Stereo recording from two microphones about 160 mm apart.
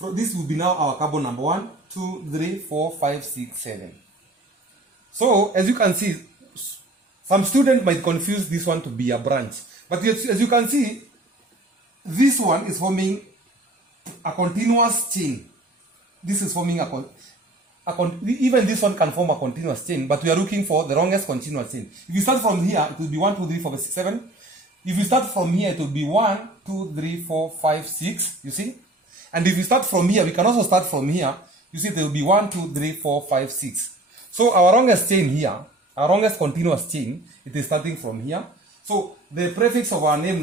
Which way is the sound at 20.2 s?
55° right (ahead or behind).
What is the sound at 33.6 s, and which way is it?
Speech, 50° right (ahead or behind).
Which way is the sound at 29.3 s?
65° right (ahead or behind).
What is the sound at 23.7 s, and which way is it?
Speech, 55° right (ahead or behind).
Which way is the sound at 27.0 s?
40° right (ahead or behind).